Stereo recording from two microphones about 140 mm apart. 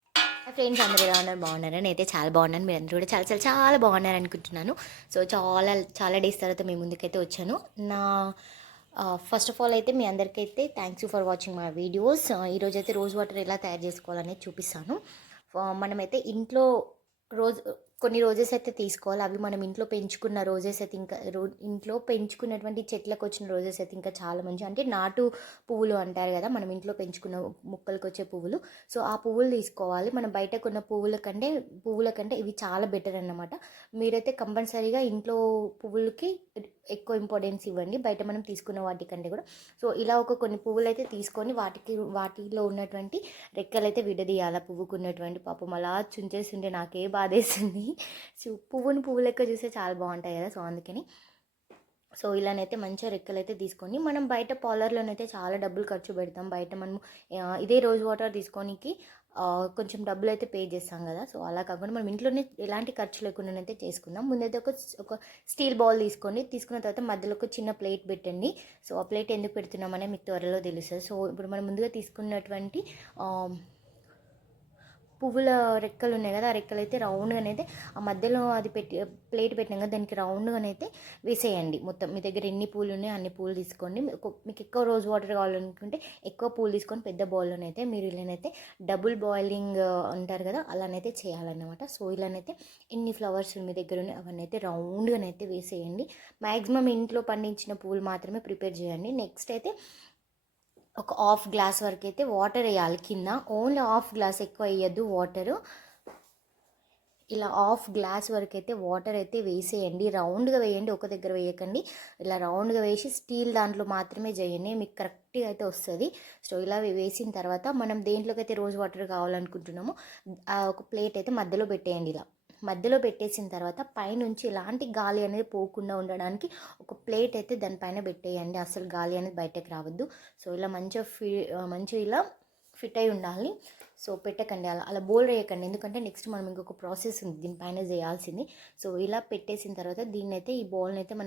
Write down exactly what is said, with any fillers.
Friends అందరూ ఎలా ఉన్నారు, బాగున్నారా? నేనైతే చాలా బాగున్నాను, మీరు అందరూ కూడా చాలా చాలా చాలా బాగున్నారు అనుకుంటున్నాను. సో చాలా చాలా డేస్ తర్వాత మీ ముందుకైతే వచ్చాను. నా ఫస్ట్ ఆఫ్ ఆల్ అయితే మీ అందరికైతే thanks you for watching my videos. ఈరోజు అయితే రోజ్ వాటర్ ఎలా తయారు చేసుకోవాలనేది చూపిస్తాను. మనమైతే ఇంట్లో రోజ్ కొన్ని రోజెస్ అయితే తీసుకోవాలి. అవి మనం ఇంట్లో పెంచుకున్న రోజెస్ అయితే ఇంకా రో ఇంట్లో పెంచుకున్నటువంటి చెట్లకు వచ్చిన రోజెస్ అయితే ఇంకా చాలా మంచి, అంటే నాటు పువ్వులు అంటారు కదా, మనం ఇంట్లో పెంచుకున్న ముక్కలకు వచ్చే పువ్వులు. సో ఆ పువ్వులు తీసుకోవాలి. మనం బయట కొన్న పువ్వుల కంటే పువ్వుల కంటే ఇవి చాలా బెటర్ అన్నమాట. మీరైతే కంపల్సరీగా ఇంట్లో పువ్వులకి ఎక్కువ ఇంపార్టెన్స్ ఇవ్వండి, బయట మనం తీసుకున్న వాటికంటే కూడా. సో ఇలా ఒక కొన్ని పువ్వులు అయితే తీసుకొని వాటికి వాటిలో ఉన్నటువంటి రెక్కలు అయితే విడదీయాలి. పువ్వుకు ఉన్నటువంటి పాపం అలా చుంచేస్తుంటే నాకే బాధేస్తుంది. సో పువ్వుని పువ్వు లెక్క చూస్తే చాలా బాగుంటాయి కదా, సో అందుకని సో ఇలానైతే మంచిగా రెక్కలు అయితే తీసుకొని, మనం బయట పార్లర్లోనైతే చాలా డబ్బులు ఖర్చు పెడతాం. బయట మనం ఇదే రోజ్ వాటర్ తీసుకోనికి కొంచెం డబ్బులు అయితే పే చేస్తాం కదా. సో అలా కాకుండా మనం ఇంట్లోనే ఎలాంటి ఖర్చు లేకుండానైతే చేసుకుందాం. ముందైతే ఒక ఒక స్టీల్ బౌల్ తీసుకోండి. తీసుకున్న తర్వాత మధ్యలో ఒక చిన్న ప్లేట్ పెట్టండి. సో ఆ ప్లేట్ ఎందుకు పెడుతున్నామనే మీకు త్వరలో తెలుస్తుంది. సో ఇప్పుడు మనం ముందుగా తీసుకున్నటువంటి పువ్వుల రెక్కలు ఉన్నాయి కదా, ఆ రెక్కలు అయితే రౌండ్గానైతే ఆ మధ్యలో అది పెట్టి ప్లేట్ పెట్టినాక దానికి రౌండ్గానైతే వేసేయండి. మొత్తం మీ దగ్గర ఎన్ని పూలు ఉన్నాయో అన్ని పూలు తీసుకోండి. మీకు ఎక్కువ రోజ్ వాటర్ కావాలనుకుంటే ఎక్కువ పూలు తీసుకొని పెద్ద బౌల్లోనైతే మీరు ఇలానైతే డబుల్ బాయిలింగ్ అంటారు కదా, అలానైతే చేయాలన్నమాట. సో ఇలానైతే ఎన్ని ఫ్లవర్స్ మీ దగ్గర ఉన్నాయి అవన్నీ అయితే రౌండ్గానైతే వేసేయండి. మ్యాక్సిమం ఇంట్లో పండించిన పూలు మాత్రమే ప్రిపేర్ చేయండి. నెక్స్ట్ అయితే ఒక హాఫ్ గ్లాస్ వరకు అయితే వాటర్ వేయాలి కింద. ఓన్లీ హాఫ్ గ్లాస్, ఎక్కువ వేయద్దు వాటరు. ఇలా హాఫ్ గ్లాస్ వరకు అయితే వాటర్ అయితే వేసేయండి. రౌండ్గా వేయండి, ఒక దగ్గర వేయకండి. ఇలా రౌండ్గా వేసి స్టీల్ దాంట్లో మాత్రమే చేయండి, మీకు కరెక్ట్గా అయితే వస్తుంది. సో ఇలా వేసిన తర్వాత మనం దేంట్లోకి అయితే రోజ్ వాటర్ కావాలనుకుంటున్నామో ఒక ప్లేట్ అయితే మధ్యలో పెట్టేయండి. ఇలా మధ్యలో పెట్టేసిన తర్వాత పైనుంచి ఎలాంటి గాలి అనేది పోకుండా ఉండడానికి ఒక ప్లేట్ అయితే దానిపైన పెట్టేయండి. అసలు గాలి అనేది బయటకు రావద్దు. సో ఇలా మంచిగా ఫి మంచిగా ఇలా ఫిట్ అయి ఉండాలి. సో పెట్టకండి, అలా అలా బోల్ వేయకండి, ఎందుకంటే నెక్స్ట్ మనం ఇంకొక ప్రాసెస్ ఉంది దీనిపైన చేయాల్సింది. సో ఇలా పెట్టేసిన తర్వాత దీన్ని అయితే ఈ బౌల్ని అయితే మనం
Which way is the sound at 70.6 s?
15° right (ahead or behind).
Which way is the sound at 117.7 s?
15° right (ahead or behind).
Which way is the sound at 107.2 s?
30° right (ahead or behind).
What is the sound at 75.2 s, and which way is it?
A woman's voice, 15° right (ahead or behind).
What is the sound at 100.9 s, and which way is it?
A woman's voice, 10° right (ahead or behind).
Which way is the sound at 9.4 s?
35° right (ahead or behind).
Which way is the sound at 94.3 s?
15° right (ahead or behind).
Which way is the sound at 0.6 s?
30° right (ahead or behind).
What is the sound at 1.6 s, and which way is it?
A woman's voice, 85° right.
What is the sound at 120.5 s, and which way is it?
A woman's voice, 20° right (ahead or behind).